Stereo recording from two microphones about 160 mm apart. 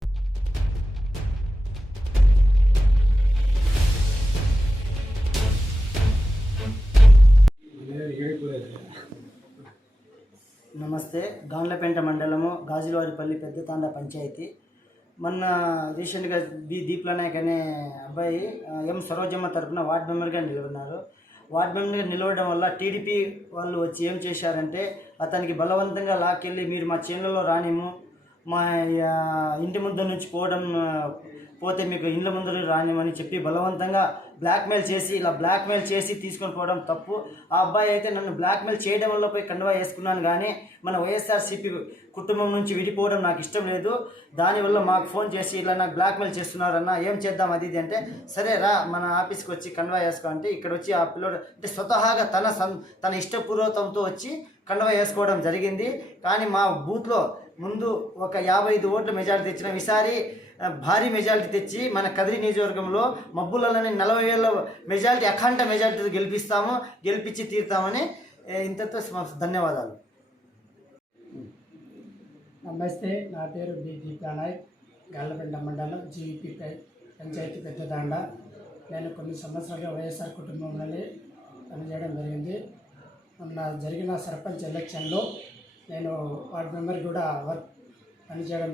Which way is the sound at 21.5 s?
15° left (ahead or behind).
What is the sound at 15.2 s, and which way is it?
Speech, 15° left (ahead or behind).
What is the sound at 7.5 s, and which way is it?
Music, centre (ahead or behind).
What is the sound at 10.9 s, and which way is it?
Speech, 10° left (ahead or behind).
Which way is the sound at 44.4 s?
30° left (ahead or behind).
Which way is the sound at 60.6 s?
25° left (ahead or behind).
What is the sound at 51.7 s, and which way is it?
A man's voice, 25° left (ahead or behind).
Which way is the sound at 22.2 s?
15° left (ahead or behind).